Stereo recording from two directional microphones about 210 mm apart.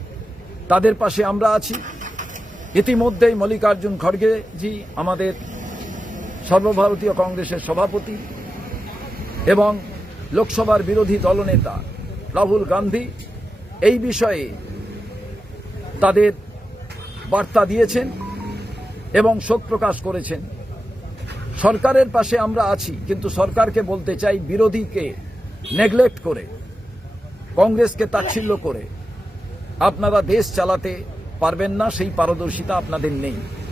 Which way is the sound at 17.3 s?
5° right (ahead or behind).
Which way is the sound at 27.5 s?
5° right (ahead or behind).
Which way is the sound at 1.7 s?
35° right (ahead or behind).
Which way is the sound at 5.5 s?
35° right (ahead or behind).